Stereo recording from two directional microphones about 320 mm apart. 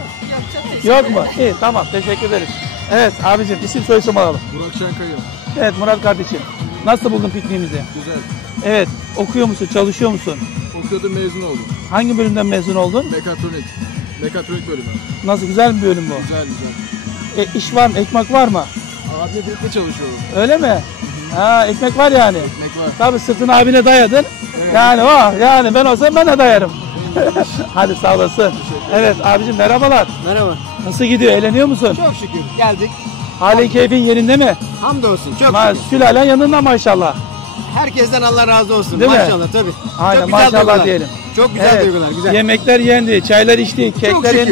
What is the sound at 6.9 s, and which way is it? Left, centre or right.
Speech, centre.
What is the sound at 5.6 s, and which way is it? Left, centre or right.
Speech, centre.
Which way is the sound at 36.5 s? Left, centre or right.
Left.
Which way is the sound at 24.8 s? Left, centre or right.
Centre.